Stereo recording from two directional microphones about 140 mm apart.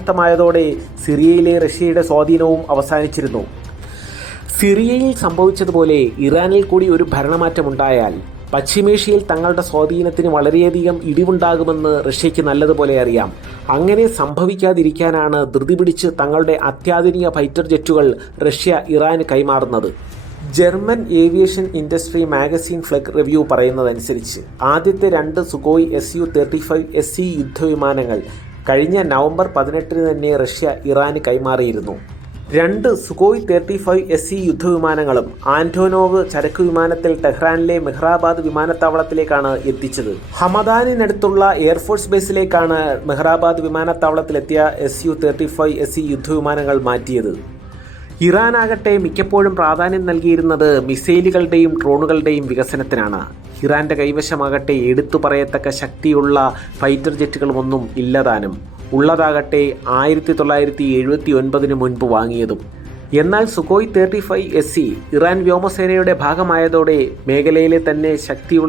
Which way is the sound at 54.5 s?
15° right (ahead or behind).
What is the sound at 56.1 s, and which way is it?
Speech, 15° right (ahead or behind).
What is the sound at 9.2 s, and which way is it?
Speech, 35° right (ahead or behind).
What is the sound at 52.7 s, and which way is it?
Speech, 25° right (ahead or behind).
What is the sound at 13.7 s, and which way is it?
Speech, 50° right (ahead or behind).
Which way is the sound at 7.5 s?
35° right (ahead or behind).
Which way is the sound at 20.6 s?
25° right (ahead or behind).